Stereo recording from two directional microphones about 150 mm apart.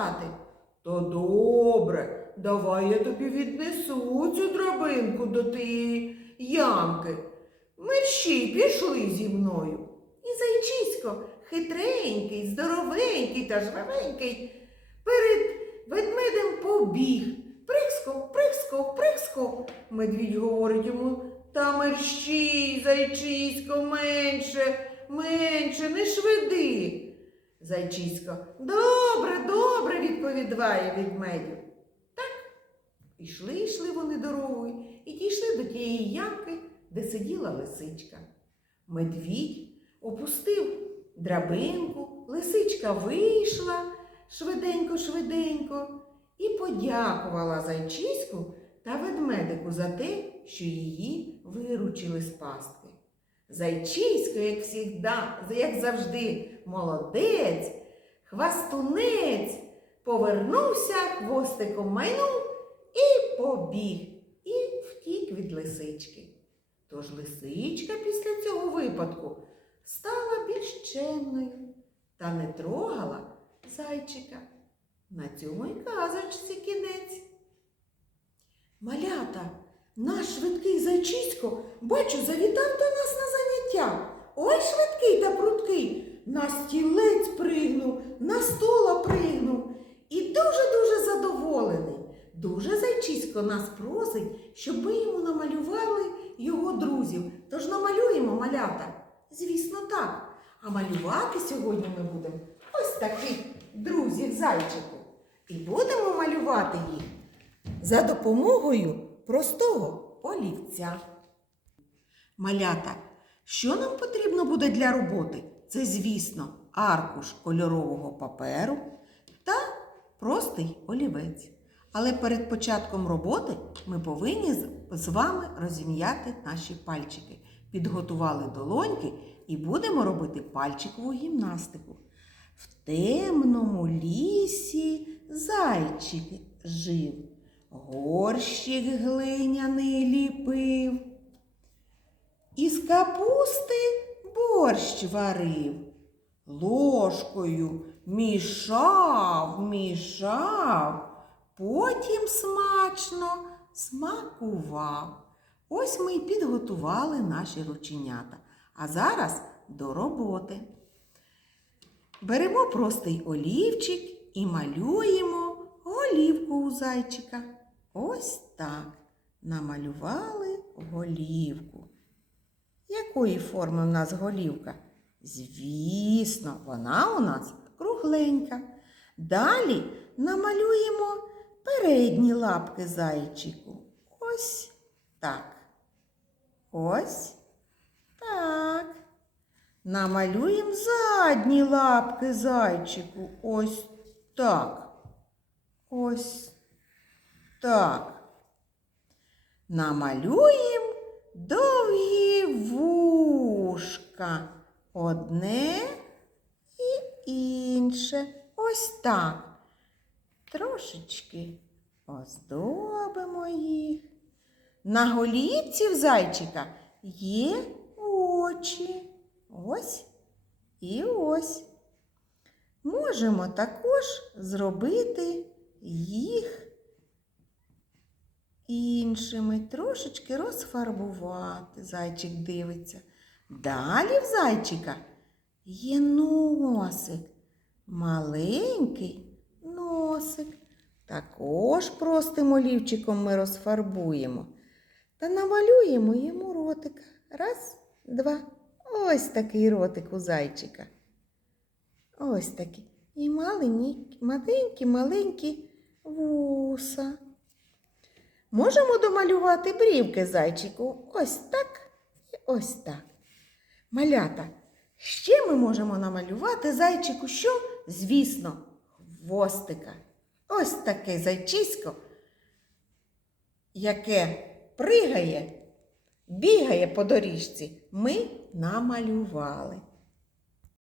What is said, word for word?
То добре, давай я тобі віднесу цю драбинку до тієї ямки. Мерщій, пішли зі мною. І зайчисько, хитренький, здоровенький та жвавенький, перед ведмедем побіг. Прискок, прискок, прискок. Медвідь говорить йому: та мерщій, зайчисько, менше, менше, не швиди. Зайчисько: добре, добре, відповідає ведмедю. Так, ішли, йшли вони дорогою і дійшли до тієї ямки, де сиділа лисичка. Медвідь опустив драбинку, лисичка вийшла швиденько-швиденько і подякувала зайчиську та ведмедику за те, що її виручили з пастки. Зайчисько, як всігда, як завжди, молодець, хвастунець, повернувся, хвостиком майнув і побіг, і втік від лисички. Тож лисичка після цього випадку стала більш чемною та не трогала зайчика. На цьому й казочці кінець. Малята, наш швидкий зайчисько, бачу, завітав до нас на заняття. Ой, швидкий та пруткий, на стілець пригнув, на стола пригнув. І дуже-дуже задоволений. Дуже зайчисько нас просить, щоб ми йому намалювали його друзів. Тож намалюємо, малята? Звісно, так. А малювати сьогодні ми будемо ось таких друзів зайчику. І будемо малювати їх за допомогою простого олівця. Малята, що нам потрібно буде для роботи? Це, звісно, аркуш кольорового паперу та простий олівець. Але перед початком роботи ми повинні з вами розім'яти наші пальчики. Підготували долоньки і будемо робити пальчикову гімнастику. В темному лісі зайчик жив, горщик глиняний ліпив, із капусти борщ варив, ложкою мішав, мішав, потім смачно смакував. Ось ми й підготували наші рученята. А зараз до роботи. Беремо простий олівчик і малюємо голівку у зайчика. Ось так. Намалювали голівку. Якої форми у нас голівка? Звісно, вона у нас кругленька. Далі намалюємо передні лапки зайчику. Ось так. Ось так. Намалюємо задні лапки зайчику. Ось так. Ось так. Намалюємо довгі вушка. Одне і інше. Ось так. Трошечки оздобимо їх. На голівці в зайчика є очі. Ось і ось. Можемо також зробити їх іншими, трошечки розфарбувати. Зайчик дивиться. Далі в зайчика є носик. Маленький носик. Також простим олівчиком ми розфарбуємо. Та намалюємо йому ротик. Раз, два. Ось такий ротик у зайчика. Ось такий. І маленькі-маленькі вуса. Можемо домалювати брівки зайчику. Ось так і ось так. Малята, ще ми можемо намалювати зайчику що? Звісно, хвостика. Ось таке зайчисько, яке пригає, бігає по доріжці, ми намалювали.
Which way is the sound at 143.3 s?
Centre (ahead or behind).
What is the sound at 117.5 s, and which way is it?
A woman's voice, centre (ahead or behind).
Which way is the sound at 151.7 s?
Centre (ahead or behind).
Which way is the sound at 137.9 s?
Centre (ahead or behind).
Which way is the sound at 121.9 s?
Centre (ahead or behind).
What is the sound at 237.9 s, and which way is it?
A woman's voice, 5° left (ahead or behind).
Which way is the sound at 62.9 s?
5° right (ahead or behind).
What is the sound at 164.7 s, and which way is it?
Speech, centre (ahead or behind).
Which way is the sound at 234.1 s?
Centre (ahead or behind).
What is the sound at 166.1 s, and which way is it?
A woman's voice, 40° left (ahead or behind).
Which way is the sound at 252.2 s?
5° left (ahead or behind).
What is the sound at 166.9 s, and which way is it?
A woman's voice, centre (ahead or behind).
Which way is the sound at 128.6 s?
Centre (ahead or behind).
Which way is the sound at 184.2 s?
Centre (ahead or behind).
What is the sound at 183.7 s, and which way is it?
Dog, 20° left (ahead or behind).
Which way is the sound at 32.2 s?
10° right (ahead or behind).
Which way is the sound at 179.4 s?
Centre (ahead or behind).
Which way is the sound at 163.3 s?
40° left (ahead or behind).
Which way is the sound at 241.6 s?
5° left (ahead or behind).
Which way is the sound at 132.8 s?
5° left (ahead or behind).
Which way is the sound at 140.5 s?
5° right (ahead or behind).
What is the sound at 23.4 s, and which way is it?
A woman's voice, 10° right (ahead or behind).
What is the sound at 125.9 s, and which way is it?
A woman's voice, 50° left (ahead or behind).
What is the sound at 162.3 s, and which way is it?
Speech, centre (ahead or behind).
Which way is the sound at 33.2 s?
10° right (ahead or behind).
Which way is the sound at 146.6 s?
Centre (ahead or behind).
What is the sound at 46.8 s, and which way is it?
A woman's voice, 10° right (ahead or behind).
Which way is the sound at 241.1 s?
5° left (ahead or behind).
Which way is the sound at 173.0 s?
Centre (ahead or behind).